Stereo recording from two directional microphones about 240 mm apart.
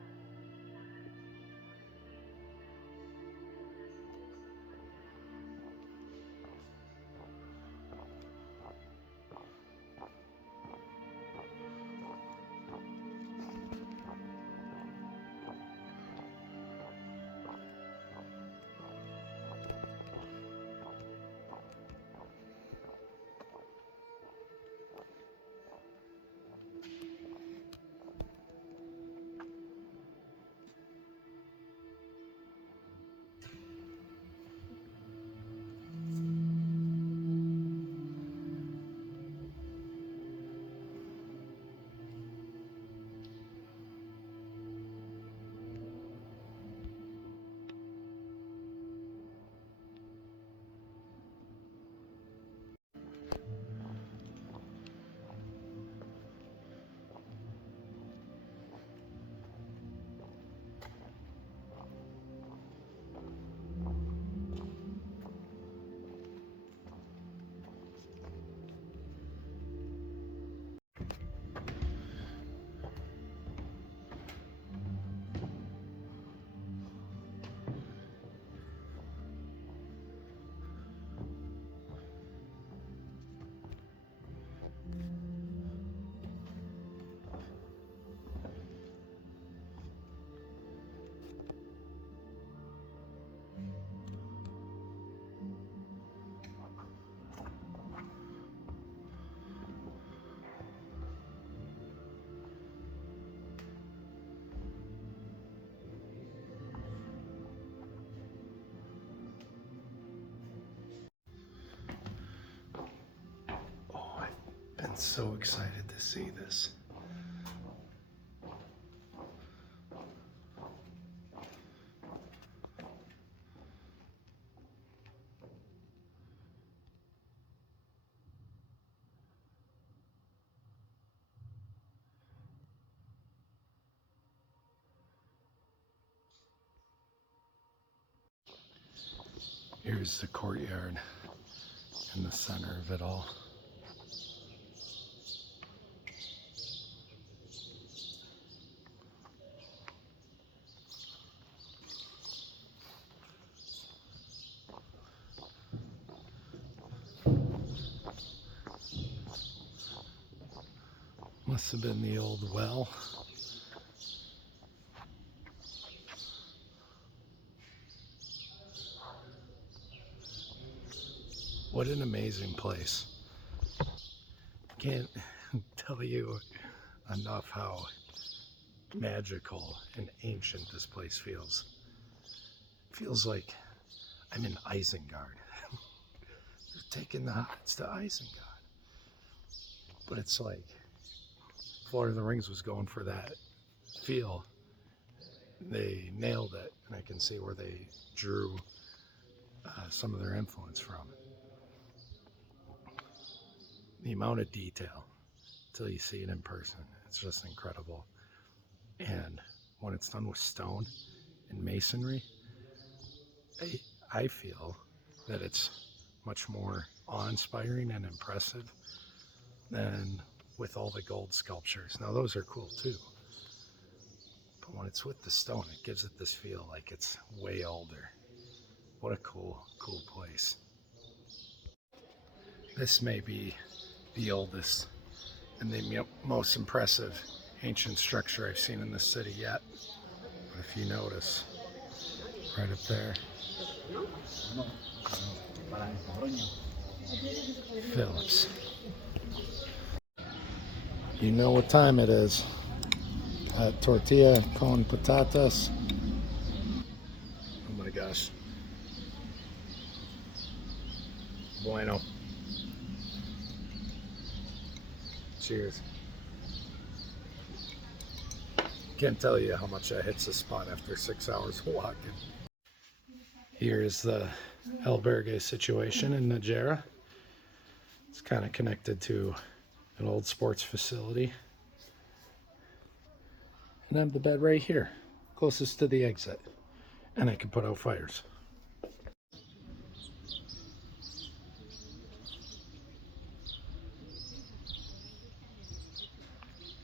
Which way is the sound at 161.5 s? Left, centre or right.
Centre.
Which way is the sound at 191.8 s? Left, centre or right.
Centre.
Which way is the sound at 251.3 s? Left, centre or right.
Centre.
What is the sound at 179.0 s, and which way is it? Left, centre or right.
Speech, centre.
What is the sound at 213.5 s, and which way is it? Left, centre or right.
Speech, centre.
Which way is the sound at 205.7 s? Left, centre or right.
Centre.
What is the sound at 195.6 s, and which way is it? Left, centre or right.
Speech, centre.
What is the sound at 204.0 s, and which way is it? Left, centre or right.
Speech, centre.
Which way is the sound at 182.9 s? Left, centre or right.
Centre.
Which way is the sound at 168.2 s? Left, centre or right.
Centre.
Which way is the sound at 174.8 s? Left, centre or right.
Centre.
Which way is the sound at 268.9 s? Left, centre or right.
Centre.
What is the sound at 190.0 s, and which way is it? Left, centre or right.
Speech, centre.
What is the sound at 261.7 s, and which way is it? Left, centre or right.
Speech, centre.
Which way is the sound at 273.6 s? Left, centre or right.
Centre.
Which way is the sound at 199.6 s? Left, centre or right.
Centre.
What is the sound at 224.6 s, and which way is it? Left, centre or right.
Speech, centre.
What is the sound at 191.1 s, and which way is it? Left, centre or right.
Bird, centre.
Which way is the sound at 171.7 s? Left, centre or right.
Centre.